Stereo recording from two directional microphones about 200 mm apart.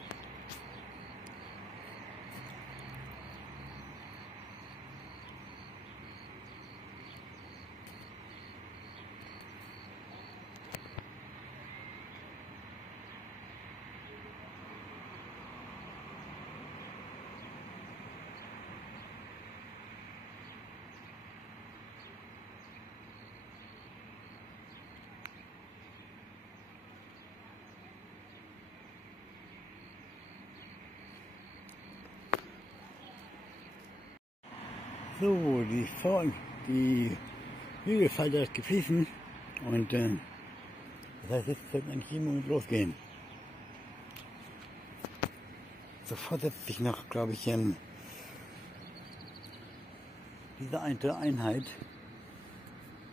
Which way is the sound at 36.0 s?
10° left (ahead or behind).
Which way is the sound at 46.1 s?
5° left (ahead or behind).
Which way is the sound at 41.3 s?
10° left (ahead or behind).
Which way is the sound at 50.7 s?
Centre (ahead or behind).